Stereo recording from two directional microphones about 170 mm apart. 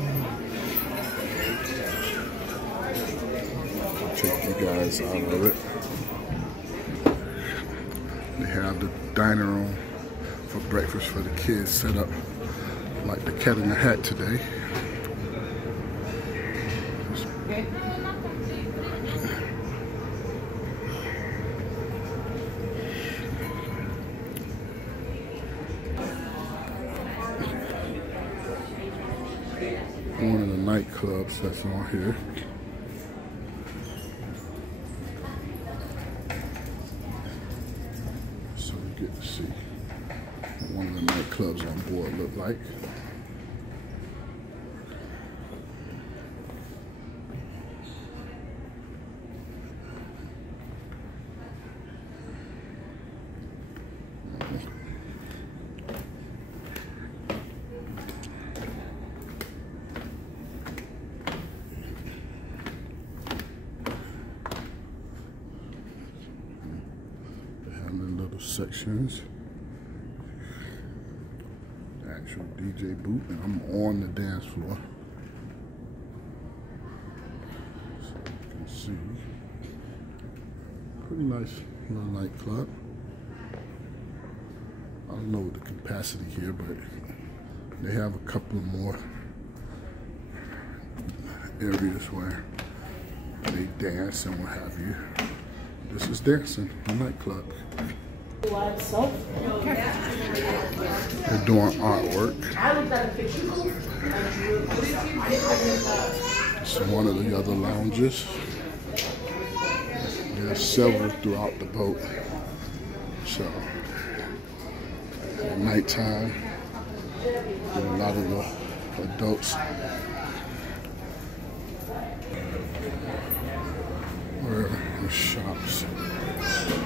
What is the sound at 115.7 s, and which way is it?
Speech, 25° right (ahead or behind).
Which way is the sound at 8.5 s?
15° right (ahead or behind).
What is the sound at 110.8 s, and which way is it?
Speech, 15° right (ahead or behind).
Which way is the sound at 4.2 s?
10° right (ahead or behind).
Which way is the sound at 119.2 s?
25° right (ahead or behind).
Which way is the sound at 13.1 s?
25° right (ahead or behind).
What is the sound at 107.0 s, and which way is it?
Speech, 5° left (ahead or behind).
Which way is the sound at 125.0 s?
20° right (ahead or behind).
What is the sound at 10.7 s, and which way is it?
Speech, 15° right (ahead or behind).